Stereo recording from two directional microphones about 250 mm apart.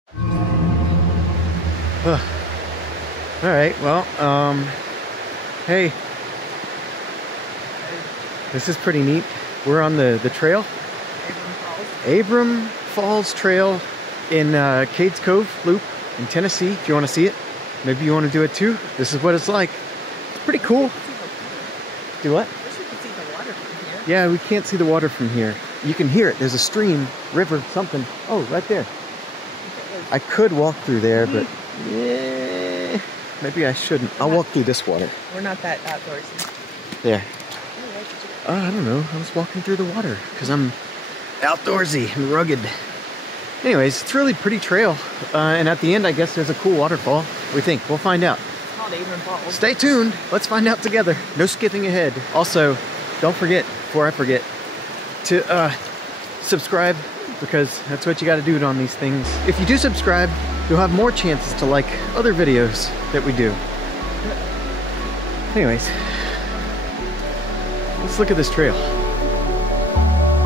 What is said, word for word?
Ugh. All right, well, um, hey, this is pretty neat. We're on the, the trail. Abram Falls. Abram Falls Trail in uh, Cades Cove Loop in Tennessee. If you want to see it, maybe you want to do it too. This is what it's like. It's pretty cool. Do what? I wish we could see the water from here. Yeah, we can't see the water from here. You can hear it. There's a stream, river, something. Oh, right there. I could walk through there, but yeah, maybe I shouldn't. I'll walk through this water. We're not that outdoorsy. There. Uh, I don't know. I was walking through the water because I'm outdoorsy and rugged. Anyways, it's really pretty trail. Uh, and at the end, I guess there's a cool waterfall. We think. We'll find out. It's called Abram Falls. Stay tuned. Let's find out together. No skipping ahead. Also, don't forget, before I forget, to uh, subscribe, because that's what you got to do on these things. If you do subscribe, you'll have more chances to like other videos that we do. Anyways, let's look at this trail.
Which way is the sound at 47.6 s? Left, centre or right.
Centre.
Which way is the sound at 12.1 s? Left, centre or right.
Centre.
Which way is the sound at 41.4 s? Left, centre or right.
Centre.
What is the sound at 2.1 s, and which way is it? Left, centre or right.
Speech, centre.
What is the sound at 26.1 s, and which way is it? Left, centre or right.
Speech, centre.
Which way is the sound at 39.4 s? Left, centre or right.
Centre.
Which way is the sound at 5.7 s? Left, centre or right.
Centre.